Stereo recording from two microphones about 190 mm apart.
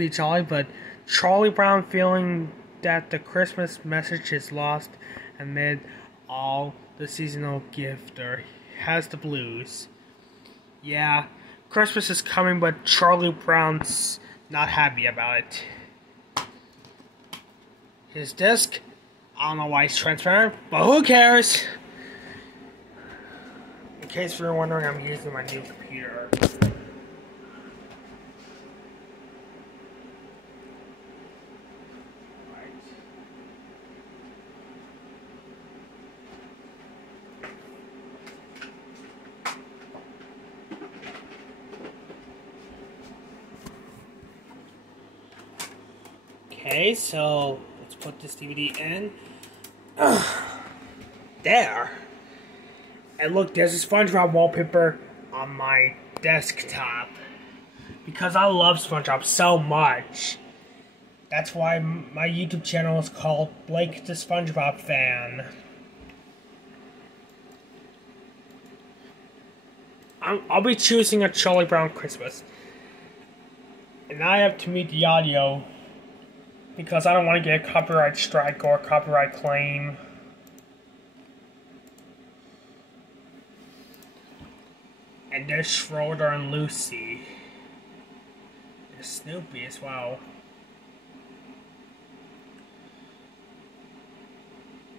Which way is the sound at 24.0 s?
10° right (ahead or behind).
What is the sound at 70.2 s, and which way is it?
Speech, 10° right (ahead or behind).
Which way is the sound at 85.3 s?
5° right (ahead or behind).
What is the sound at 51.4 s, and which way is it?
Speech, 5° right (ahead or behind).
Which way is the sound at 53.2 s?
30° right (ahead or behind).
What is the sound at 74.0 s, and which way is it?
Speech, 5° left (ahead or behind).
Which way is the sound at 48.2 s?
35° right (ahead or behind).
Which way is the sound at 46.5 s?
35° right (ahead or behind).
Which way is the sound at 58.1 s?
5° left (ahead or behind).